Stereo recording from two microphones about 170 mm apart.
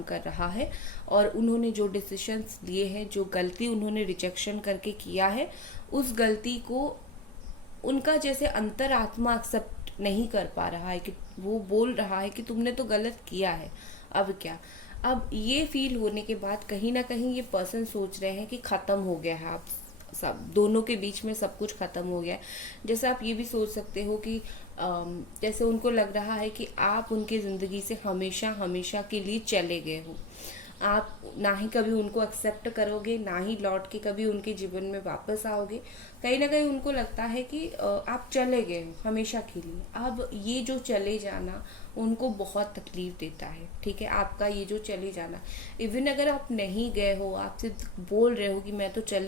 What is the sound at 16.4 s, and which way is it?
A woman's voice, 50° left (ahead or behind).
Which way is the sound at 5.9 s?
55° left (ahead or behind).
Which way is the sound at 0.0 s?
50° left (ahead or behind).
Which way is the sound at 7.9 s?
50° left (ahead or behind).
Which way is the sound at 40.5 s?
50° left (ahead or behind).